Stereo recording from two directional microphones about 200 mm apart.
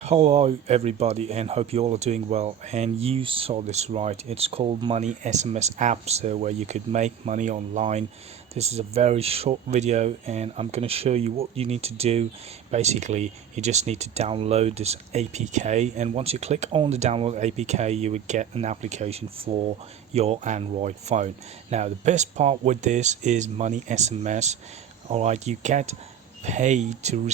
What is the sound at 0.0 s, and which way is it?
Speech, 35° right (ahead or behind).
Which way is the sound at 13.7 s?
35° right (ahead or behind).